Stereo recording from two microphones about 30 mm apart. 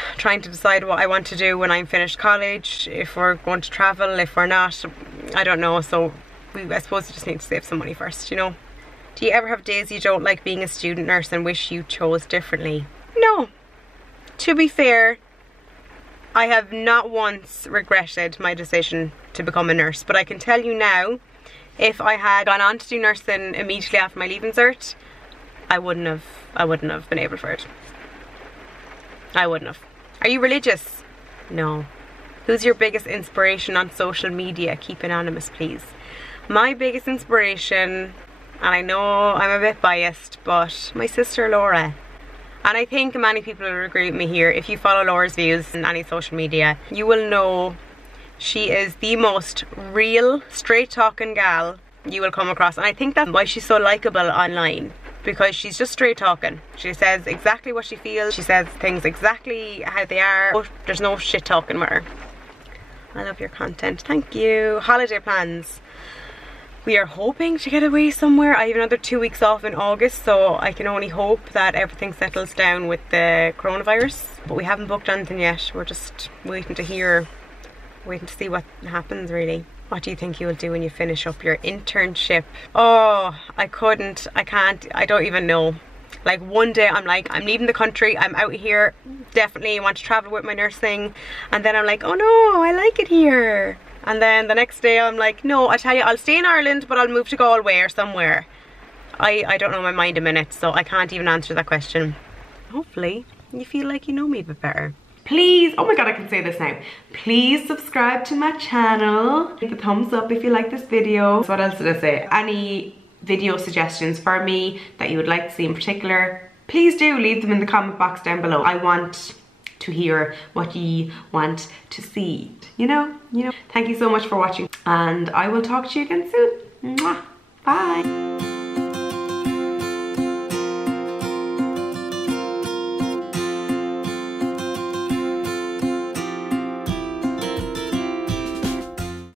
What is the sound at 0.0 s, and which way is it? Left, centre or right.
A woman's voice, centre.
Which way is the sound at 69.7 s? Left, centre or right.
Centre.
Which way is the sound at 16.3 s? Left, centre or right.
Centre.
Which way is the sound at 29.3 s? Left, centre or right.
Centre.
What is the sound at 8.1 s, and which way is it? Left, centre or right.
Speech, centre.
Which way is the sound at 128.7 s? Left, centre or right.
Centre.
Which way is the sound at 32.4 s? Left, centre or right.
Centre.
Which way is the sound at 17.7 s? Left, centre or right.
Centre.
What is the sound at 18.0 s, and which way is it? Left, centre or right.
Speech, centre.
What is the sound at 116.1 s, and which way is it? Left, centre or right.
A woman's voice, centre.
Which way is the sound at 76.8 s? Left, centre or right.
Left.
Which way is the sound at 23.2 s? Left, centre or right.
Centre.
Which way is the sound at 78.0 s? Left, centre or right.
Centre.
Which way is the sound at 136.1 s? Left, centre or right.
Centre.